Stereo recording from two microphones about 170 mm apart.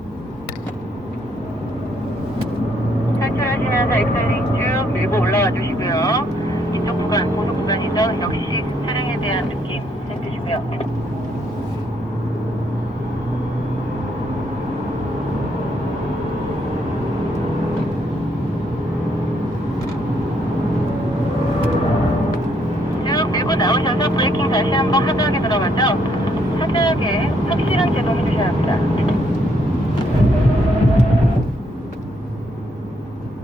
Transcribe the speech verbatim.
차차하시면서 엑셀링 쭉 밀고 올라와 주시고요. 이쪽 구간, 고속 구간이죠. 역시 차량에 대한 느낌 챙겨주시고요. 나오셔서 브레이킹 다시 한번 하드하게 들어가죠. 하드하게 확실한 제동해 주셔야 합니다.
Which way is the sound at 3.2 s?
15° left (ahead or behind).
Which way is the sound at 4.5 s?
15° left (ahead or behind).